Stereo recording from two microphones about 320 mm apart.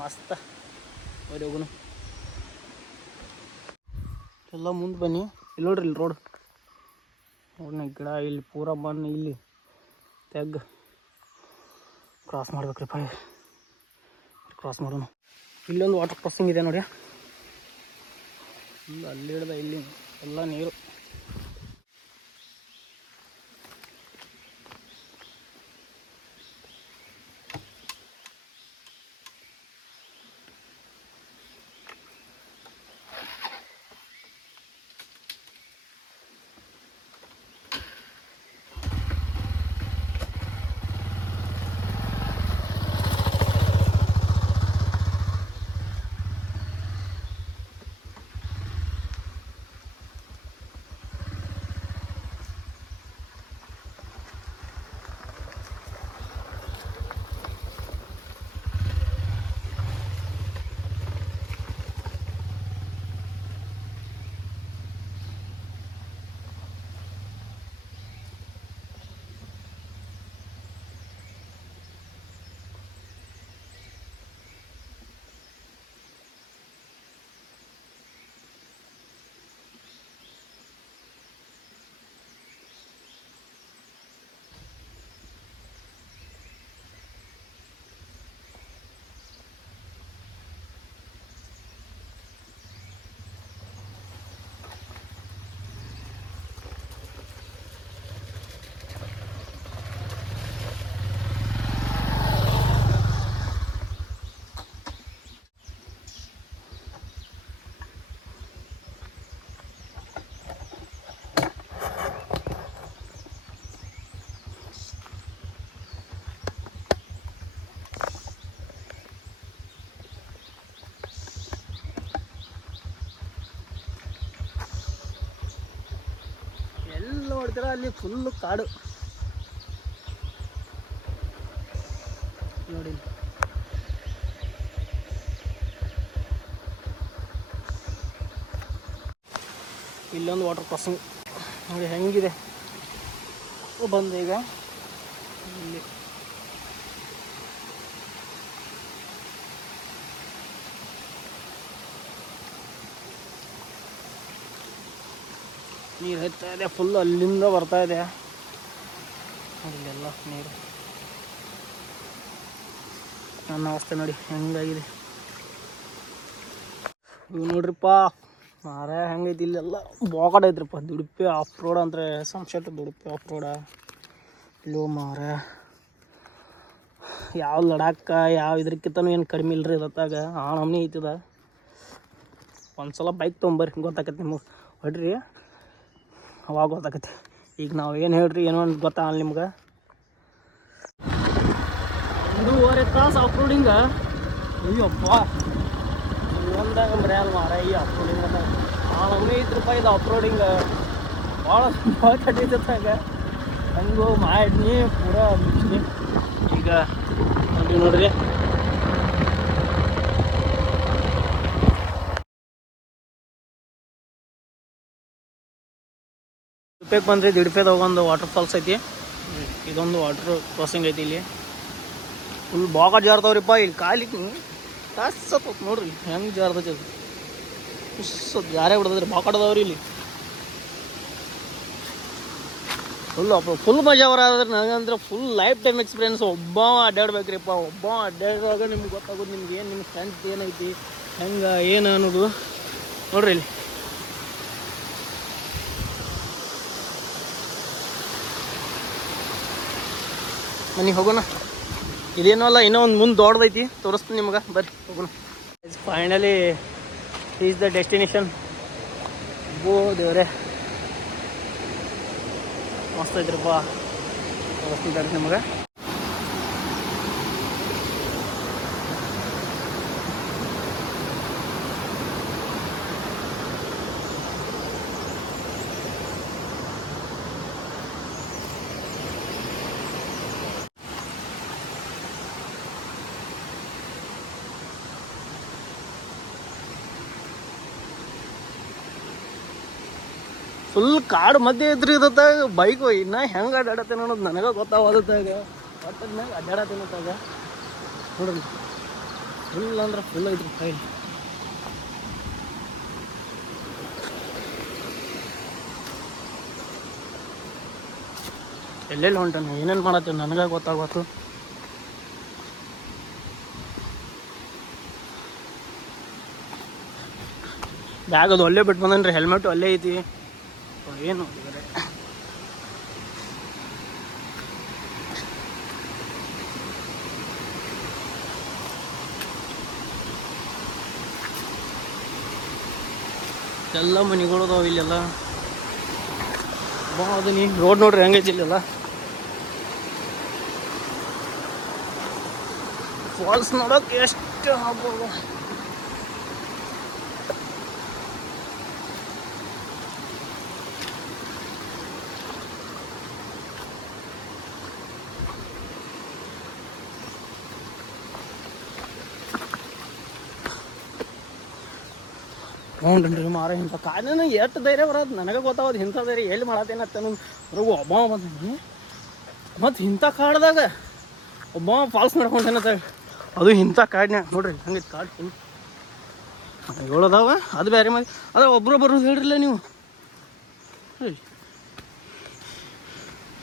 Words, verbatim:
मस्त ಹೋಗಿ ಹೋಗೋಣ ಎಲ್ಲ ಮುಂದೆ ಬನ್ನಿ ಇಲ್ಲಿ ನೋಡ್ರಿ ಇಲ್ಲಿ ರೋಡ್ ನೋಡ್ರಿ ಗಿಡ ಇಲ್ಲಿ ಪೂರ ಬಂದು ಇಲ್ಲಿ ತೆಗ್ ಕ್ರಾಸ್ ಮಾಡ್ಬೇಕ್ರಿ ಪಾ ಕ್ರಾಸ್ ಮಾಡೋಣ ಇಲ್ಲೊಂದು ವಾಟರ್ ಕ್ರಾಸಿಂಗ್ ಇದೆ ನೋಡಿ ಇಲ್ಲ ಅಲ್ಲಿ ಹಿಡ್ದ ಇಲ್ಲಿ ಎಲ್ಲ ನೀರು ನೋಡ್ತೀರ ಅಲ್ಲಿ ಫುಲ್ ಕಾಡು ನೋಡಿ ಇಲ್ಲೊಂದು ವಾಟರ್ ಕ್ರಾಸಿಂಗ್ ನೋಡಿ ಹೆಂಗಿದೆ ಬಂದು ಈಗ ಇಲ್ಲಿ ನೀರು ಹತ್ತಾ ಇದೆ ಫುಲ್ ಅಲ್ಲಿಂದ ಬರ್ತಾ ಇದೆ ಇಲ್ಲೆಲ್ಲ ನೀರು ನನ್ನ ಅವಸ್ಥೆ ನೋಡಿ ಹೆಂಗಾಗಿದೆ ಇವು ನೋಡ್ರಿಪ್ಪ ಮಾರೇ ಹೆಂಗೈತಿ ಇಲ್ಲೆಲ್ಲ ಬಾಕಡ್ ಐತ್ರಿಪ್ಪ ದುಡುಪಿ ಆಫ್ ರೋಡ್ ಅಂದರೆ ಸಂಶಯ ದುಡುಪಿ ಆಫ್ ರೋಡ ಇಲ್ಲೋ ಮಾರೇ ಯಾವ ಲಡಾಖ ಯಾವ ಇದ್ರಕ್ಕಿಂತನೂ ಏನು ಕಡಿಮೆ ಇಲ್ಲರಿ ಇವತ್ತಾಗ ಆ ನಮ್ನಿ ಐತದ ಒಂದು ಸಲ ಬೈಕ್ ತೊಗೊಂಬರ್ರಿ ಗೊತ್ತಾಕತ್ತೆ ನಿಮಗೆ ಹೊಡ್ರಿ ಅವಾಗ ಗೊತ್ತಾಗತ್ತೆ ಈಗ ನಾವು ಏನು ಹೇಳ್ರಿ ಏನೋ ಅಂತ ಗೊತ್ತಾ ನಿಮ್ಗೆ ಮೂರುವರೆ ತಾಸು ಆಫ್ ರೋಡಿಂಗ ಅಯ್ಯಪ್ಪ ಒಂದಾಗ ಮರ್ಯಾಲ ಮಾರ ಈ ಆಫ್ ರೋಡಿಂಗ್ ಅಂತ ಭಾಳ ಹಂಗೆ ಐದು ರೂಪಾಯಿ ಇದು ಆಫ್ ರೋಡಿಂಗ ಭಾಳ ಭಾಳ ಕಟ್ಟಿದ್ದಾಗ ಹಂಗು ಮಾಡಿ ಪೂರಾ ಮುಗಿಸ್ಲಿ. ಈಗ ನೋಡಿ ನೋಡ್ರಿ ಉಡುಪಿಗೆ ಬಂದ್ರಿ. ಉಡುಪಿದಾಗ ಒಂದು ವಾಟರ್ ಫಾಲ್ಸ್ ಐತಿ. ಇದೊಂದು ವಾಟರ್ ಕ್ರಾಸಿಂಗ್ ಐತಿ. ಇಲ್ಲಿ ಫುಲ್ ಬಾಗ ಜಾರ್ತಾವ್ರಿಪ್ಪ. ಇಲ್ಲಿ ಕಾಲಿಗೆ ಕಾಸತ್ ನೋಡ್ರಿ ಹೆಂಗೆ ಜಾರ್ತೈತಿ. ಅದು ಉಸ್ಸತ್ ಯಾರೇ ಬಿಡ್ತದ್ರಿ ಬಾಕಾಡದವ್ರಿ. ಇಲ್ಲಿ ಫುಲ್ ಅಪ್ಪ ಫುಲ್ ಮಜಾ ಬರೋದ್ರೆ ನನಗಂದ್ರೆ ಫುಲ್ ಲೈಫ್ ಟೈಮ್ ಎಕ್ಸ್ಪೀರಿಯನ್ಸ್. ಒಬ್ಬ ಅಡ್ಡಾಡ್ಬೇಕ್ರಿಪ್ಪ. ಒಬ್ಬ ಅಡ್ಡಾಡಿದಾಗ ನಿಮ್ಗೆ ಗೊತ್ತಾಗೋದು ನಿಮ್ಗೆ ಏನು ನಿಮ್ಮ ಸ್ಟ್ರೆಂತ್ ಏನೈತಿ ಹೆಂಗೆ ಏನು ಅನ್ನೋದು ನೋಡ್ರಿ. ಇಲ್ಲಿ ಮನೆ ಹೋಗೋಣ. ಇದೇನೋ ಅಲ್ಲ ಇನ್ನೂ ಒಂದು ಮುಂದೆ ದೊಡ್ಡದೈತಿ, ತೋರಿಸ್ತೀನಿ ನಿಮ್ಗೆ. ಬರ್ರಿ ಹೋಗೋಣ. Finally is the destination. ಓ ದೇವ್ರೆ ಮಸ್ತ್ ಐತ್ರಿಪ್ಪ. ತೋರಿಸ್ತೀನಿ ತಡ್ರಿ ನಿಮ್ಗೆ. ಫುಲ್ ಕಾಡು ಮಧ್ಯೆ ಇದ್ರಿ ಇದತ್ತಾಗ ಬೈಕ್ ಇನ್ನ ಹೆಂಗೆ ಅಡ್ಡಾಡತ್ತೇನೆ ಅನ್ನೋದು ನನಗೆ ಗೊತ್ತಾಗೋದತ್ತಾಗ. ಒಟ್ಟದ್ನಾಗ ಅಡ್ಡಾಡತ್ತೇನತ್ತಾಗ ನೋಡ್ರಿ. ಫುಲ್ ಅಂದ್ರೆ ಫುಲ್ ಐತ್ರಿ ಕೈ. ಎಲ್ಲೆಲ್ಲಿ ಹೊಂಟಾನ ಏನೇನು ಮಾಡತ್ತೇವೆ ನನಗೆ ಗೊತ್ತಾಗತ್ತು. ಬ್ಯಾಗ್ ಅದು ಅಲ್ಲೇ ಬಿಟ್ಟು ಬಂದನ್ರಿ. ಹೆಲ್ಮೆಟ್ ಅಲ್ಲೇ ಐತಿ. ಏನು ಎಲ್ಲ ಮನೆಗಳು ಅದಾವ ಇಲ್ಲೆಲ್ಲ. ಅದು ನೀ ರೋಡ್ ನೋಡ್ರಿ ಹೆಂಗೈತಿ ಇಲ್ಲೆಲ್ಲ. ಫಾಲ್ಸ್ ನೋಡೋಕೆ ಎಷ್ಟು ಆಗ್ಬೋದು. ಹ್ಞೂ ಮಾರ ಇಂಥ ಕಾಲಿನ ಎಷ್ಟು ಧೈರ್ಯ ಬರೋದು ನನಗೆ ಗೊತ್ತಾಗೋದು. ಇಂಥ ಧೈರ್ಯ ಎಲ್ಲಿ ಮಾಡತ್ತೇನತ್ತ ಬರೋ ಒಬ್ಬ ಬಂದ. ಮತ್ತು ಇಂಥ ಕಾಡ್ದಾಗ ಒಬ್ಬ ಫಾಲ್ಸ್ ನೋಡ್ಕೊಂಡೇನತ್ತ. ಅದು ಇಂಥ ಕಾಡಿನ ನೋಡ್ರಿ ಹಂಗಿತ್ತು ಕಾಡು. ಹೇಳೋದಾವ ಅದು ಬೇರೆ ಮಂದಿ ಅದ ಒಬ್ರು ಬರೋದು ಹೇಳ್ರಿಲ್ಲ ನೀವು.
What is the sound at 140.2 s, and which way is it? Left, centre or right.
Speech, centre.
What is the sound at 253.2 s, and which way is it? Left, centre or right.
Speech, centre.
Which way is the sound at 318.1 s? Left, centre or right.
Centre.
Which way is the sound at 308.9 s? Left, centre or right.
Centre.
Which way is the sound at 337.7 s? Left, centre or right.
Centre.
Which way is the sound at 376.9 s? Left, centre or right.
Left.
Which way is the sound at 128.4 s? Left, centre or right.
Centre.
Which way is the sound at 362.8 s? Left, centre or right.
Left.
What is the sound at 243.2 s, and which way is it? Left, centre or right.
Speech, centre.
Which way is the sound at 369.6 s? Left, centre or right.
Centre.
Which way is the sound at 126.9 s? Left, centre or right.
Centre.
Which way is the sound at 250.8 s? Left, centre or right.
Centre.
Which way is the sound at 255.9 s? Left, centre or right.
Centre.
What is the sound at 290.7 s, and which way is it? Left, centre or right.
Speech, centre.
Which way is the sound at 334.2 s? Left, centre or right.
Right.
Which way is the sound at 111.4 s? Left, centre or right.
Right.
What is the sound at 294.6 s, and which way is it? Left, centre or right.
Speech, left.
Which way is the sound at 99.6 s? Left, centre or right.
Centre.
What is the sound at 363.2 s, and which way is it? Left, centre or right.
Speech, centre.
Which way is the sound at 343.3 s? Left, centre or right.
Centre.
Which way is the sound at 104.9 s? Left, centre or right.
Centre.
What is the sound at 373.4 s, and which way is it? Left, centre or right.
Speech, centre.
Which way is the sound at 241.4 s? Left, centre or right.
Left.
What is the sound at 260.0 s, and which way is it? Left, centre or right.
Speech, centre.